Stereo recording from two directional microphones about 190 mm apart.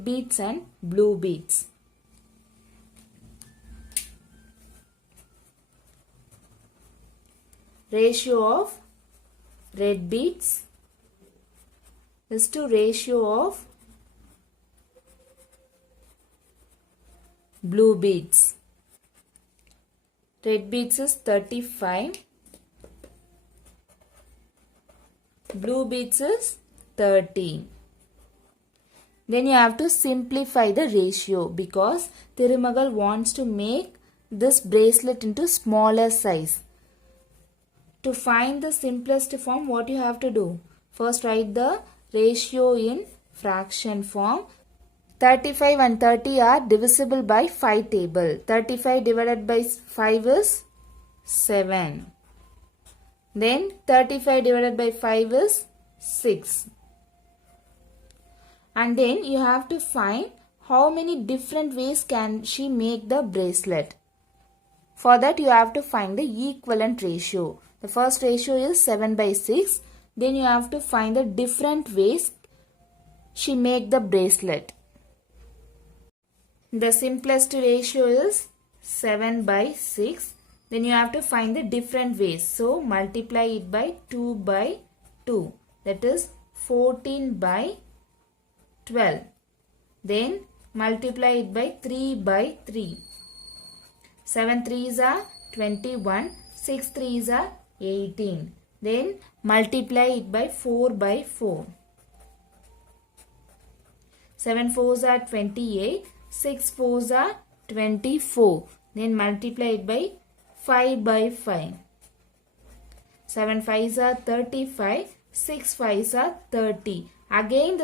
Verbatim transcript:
beets and blue beets. Ratio of red beets is to ratio of blue beets. Red beets is thirty-five. Blue beets is thirteen. Then you have to simplify the ratio because Thirumagal wants to make this bracelet into smaller size. To find the simplest form, what you have to do? First write the ratio in fraction form. thirty-five and thirty are divisible by five table. thirty-five divided by five is seven. Then thirty-five divided by five is six. And then you have to find how many different ways can she make the bracelet. For that you have to find the equivalent ratio. The first ratio is seven by six. Then you have to find the different ways she make the bracelet. The simplest ratio is seven by six. Then you have to find the different ways. So multiply it by two by two. That is fourteen by twelve. Then multiply it by three by three. seven threes are twenty-one. six threes are eighteen. Then multiply it by four by four. seven fours are twenty-eight. six fours are twenty-four. Then multiply it by five by five. seven fives are thirty-five. six fives are thirty. Again the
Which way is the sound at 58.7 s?
25° left (ahead or behind).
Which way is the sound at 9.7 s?
40° left (ahead or behind).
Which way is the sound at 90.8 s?
50° left (ahead or behind).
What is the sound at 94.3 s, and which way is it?
A woman's voice, 50° left (ahead or behind).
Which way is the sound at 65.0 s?
15° left (ahead or behind).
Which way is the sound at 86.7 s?
50° left (ahead or behind).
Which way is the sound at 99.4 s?
40° left (ahead or behind).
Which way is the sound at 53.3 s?
20° left (ahead or behind).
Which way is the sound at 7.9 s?
45° left (ahead or behind).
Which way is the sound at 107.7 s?
45° left (ahead or behind).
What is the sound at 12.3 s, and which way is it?
Speech, 45° left (ahead or behind).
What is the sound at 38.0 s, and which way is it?
A woman's voice, 30° left (ahead or behind).